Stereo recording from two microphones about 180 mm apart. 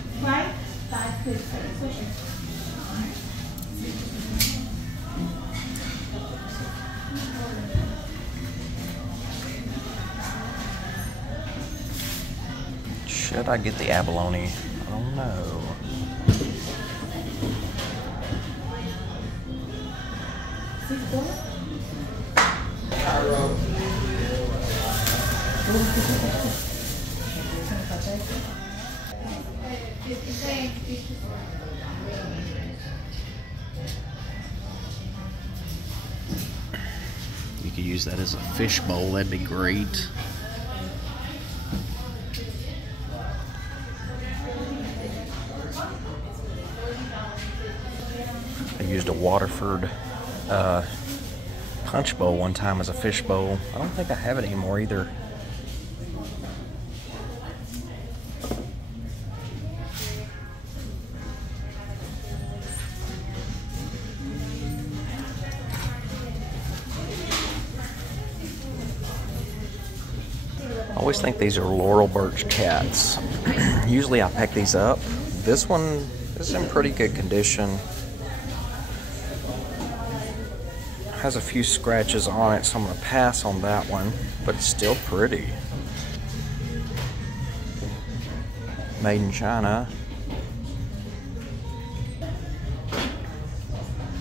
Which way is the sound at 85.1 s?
10° right (ahead or behind).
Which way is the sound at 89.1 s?
5° left (ahead or behind).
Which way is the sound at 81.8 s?
Centre (ahead or behind).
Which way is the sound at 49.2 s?
5° right (ahead or behind).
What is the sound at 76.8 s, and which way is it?
Speech, centre (ahead or behind).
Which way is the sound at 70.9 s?
5° left (ahead or behind).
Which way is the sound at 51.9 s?
Centre (ahead or behind).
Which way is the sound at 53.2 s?
15° right (ahead or behind).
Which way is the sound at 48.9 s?
5° left (ahead or behind).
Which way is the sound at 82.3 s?
15° right (ahead or behind).